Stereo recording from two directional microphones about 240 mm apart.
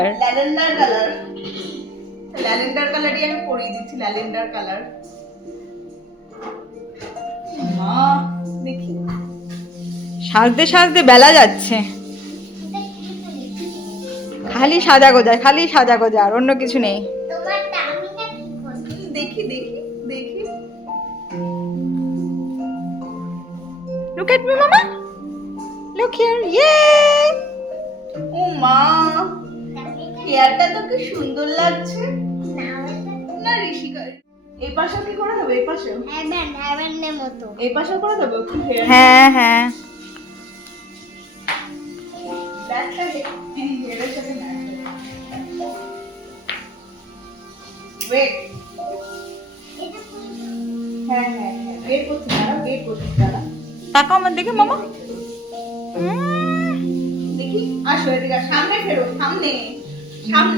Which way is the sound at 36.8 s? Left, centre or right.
Right.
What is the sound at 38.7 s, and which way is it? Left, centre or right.
Music, centre.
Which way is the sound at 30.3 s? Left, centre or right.
Centre.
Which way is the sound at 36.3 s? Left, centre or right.
Centre.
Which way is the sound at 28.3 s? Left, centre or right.
Centre.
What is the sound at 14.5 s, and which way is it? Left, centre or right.
A woman's voice, centre.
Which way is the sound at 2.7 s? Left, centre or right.
Centre.